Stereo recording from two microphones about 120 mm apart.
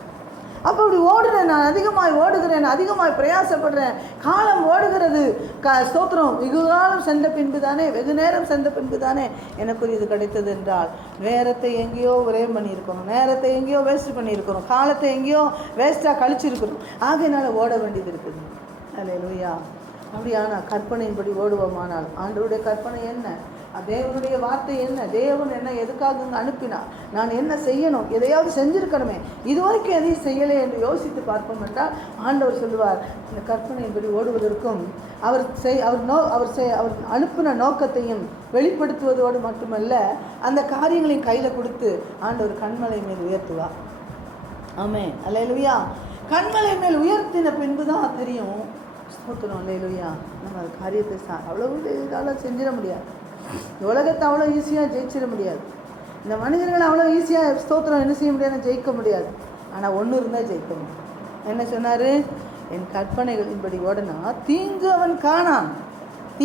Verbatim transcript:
அப்போ இப்படி ஓடுறேன், நான் அதிகமாய் ஓடுகிறேன், அதிகமாய் பிரயாசப்படுறேன். காலம் ஓடுகிறது. க ஸ்தோத்திரம். வெகு காலம் சென்ற பின்பு தானே, வெகு நேரம் சென்ற பின்பு தானே எனக்குரியது கிடைத்தது என்றால், நேரத்தை எங்கேயோ ஒரே பண்ணியிருக்கணும், நேரத்தை எங்கேயோ வேஸ்ட் பண்ணியிருக்கிறோம், காலத்தை எங்கேயோ வேஸ்ட்டாக கழிச்சிருக்கிறோம். ஆகையினால ஓட வேண்டியது இருக்குது. அல்லேலூயா. அப்படியானா கற்பனையின்படி ஓடுவோமானால், ஆண்டவருடைய கற்பனை என்ன, தேவனுடைய வார்த்தை என்ன, தேவன் என்ன எதுக்காக அனுப்பினார், நான் என்ன செய்யணும், எதையாவது செஞ்சுருக்கணுமே, இது வரைக்கும் எதையும் செய்யலை என்று யோசித்து பார்ப்போம் என்றால், ஆண்டவர் சொல்லுவார், இந்த கற்பனையின்படி ஓடுவதற்கும் அவர் செய் அவர் நோ அவர் செய் அவர் அனுப்பின நோக்கத்தையும் வெளிப்படுத்துவதோடு மட்டுமல்ல, அந்த காரியங்களையும் கையில் கொடுத்து ஆண்டவர் கண்மலை மேல் உயர்த்துவார். ஆமென். அல்லேலூயா. கண்மலை மேல் உயர்த்தின பின்பு தான் தெரியும். ஸ்தோத்திரம். அல்லேலூயா. நம்ம அது காரியத்தை சா அவ்வளவு இதால் செஞ்சிட முடியாது. உலகத்தை அவ்வளோ ஈஸியாக ஜெயிச்சிட முடியாது. இந்த மனிதர்களை அவ்வளோ ஈஸியாக ஸ்தோத்திரம் என்ன செய்ய முடியாது, ஜெயிக்க முடியாது. ஆனால் ஒன்று இருந்தால் ஜெயிக்க முடியும். என்ன சொன்னார், என் கற்பனைகளின்படி ஓடனா தீங்கு அவன் காணான்.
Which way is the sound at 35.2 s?
45° right (ahead or behind).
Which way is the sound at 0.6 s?
30° right (ahead or behind).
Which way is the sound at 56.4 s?
35° right (ahead or behind).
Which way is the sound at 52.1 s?
35° right (ahead or behind).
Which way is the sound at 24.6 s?
45° right (ahead or behind).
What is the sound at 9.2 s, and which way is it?
A woman's voice, 50° right (ahead or behind).